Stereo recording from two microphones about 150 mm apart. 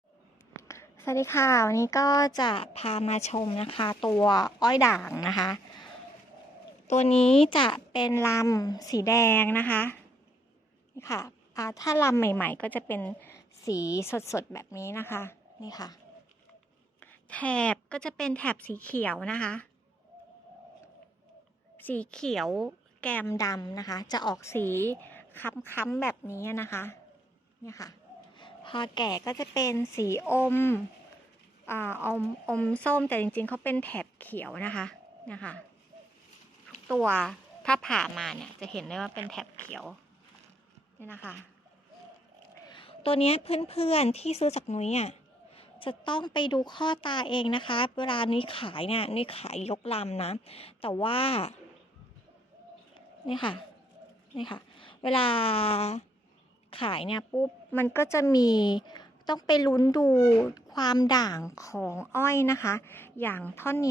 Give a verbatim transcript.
สวัสดีค่ะวันนี้ก็จะพามาชมนะคะตัวอ้อยด่างนะคะตัวนี้จะเป็นลำสีแดงนะคะนี่ค่ะอ่าถ้าลำใหม่ๆก็จะเป็นสีสดๆแบบนี้นะคะนี่ค่ะแถบก็จะเป็นแถบสีเขียวนะคะสีเขียวแกมดำนะคะจะออกสีค้ำๆแบบนี้นะคะนี่ค่ะพอแก่ก็จะเป็นสีอมอ่าอมอมส้มแต่จริงๆเขาเป็นแถบเขียวนะคะนะคะทุกตัวถ้าผ่ามาเนี่ยจะเห็นได้ว่าเป็นแถบเขียวนี่นะคะตัวนี้เพื่อนๆที่ซื้อจากนุ้ยอ่ะจะต้องไปดูข้อตาเองนะคะเวลานุ้ยขายเนี่ยนุ้ยขายยกลำนะแต่ว่านี่ค่ะนี่ค่ะเวลาขายเนี่ยปุ๊บมันก็จะมีต้องไปลุ้นดูความด่างของอ้อยนะคะอย่างท่อนนี้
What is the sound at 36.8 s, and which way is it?
Speech, 15° right (ahead or behind).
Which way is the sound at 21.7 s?
10° left (ahead or behind).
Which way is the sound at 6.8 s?
45° left (ahead or behind).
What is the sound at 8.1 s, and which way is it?
A woman's voice, 20° left (ahead or behind).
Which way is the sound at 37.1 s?
5° left (ahead or behind).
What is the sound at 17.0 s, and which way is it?
A woman's voice, 10° left (ahead or behind).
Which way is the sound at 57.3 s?
15° left (ahead or behind).